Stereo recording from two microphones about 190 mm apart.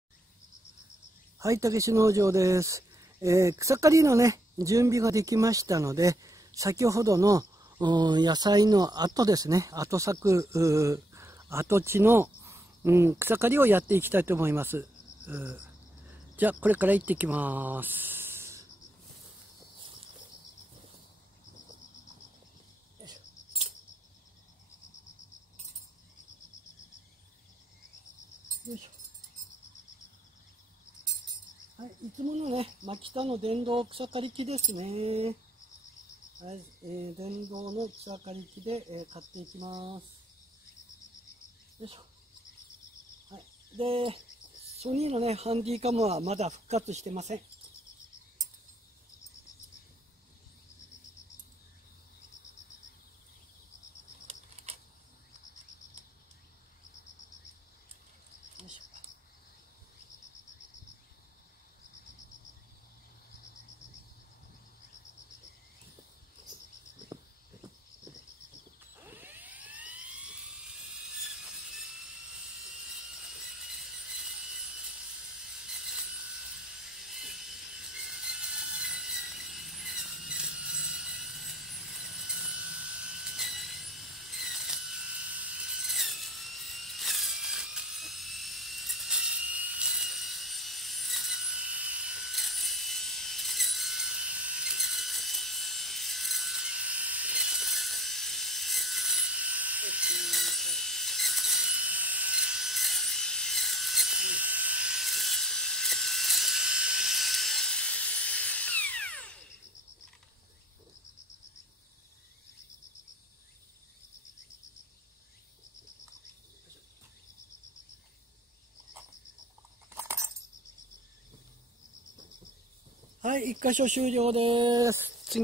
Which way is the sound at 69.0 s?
10° right (ahead or behind).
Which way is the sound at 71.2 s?
Centre (ahead or behind).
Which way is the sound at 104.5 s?
5° right (ahead or behind).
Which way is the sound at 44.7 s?
35° right (ahead or behind).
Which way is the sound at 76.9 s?
Centre (ahead or behind).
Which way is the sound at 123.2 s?
45° right (ahead or behind).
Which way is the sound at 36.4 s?
35° right (ahead or behind).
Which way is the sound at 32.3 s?
30° right (ahead or behind).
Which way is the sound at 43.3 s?
30° right (ahead or behind).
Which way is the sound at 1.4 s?
15° right (ahead or behind).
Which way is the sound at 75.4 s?
5° right (ahead or behind).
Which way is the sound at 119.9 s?
15° right (ahead or behind).